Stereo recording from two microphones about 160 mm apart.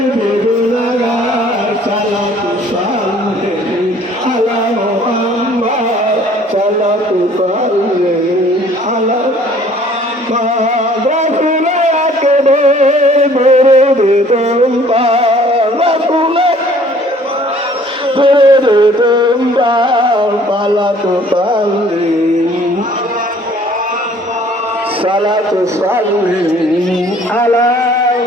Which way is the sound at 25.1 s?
30° right (ahead or behind).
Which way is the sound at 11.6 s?
45° right (ahead or behind).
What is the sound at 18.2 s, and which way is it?
Music, 30° right (ahead or behind).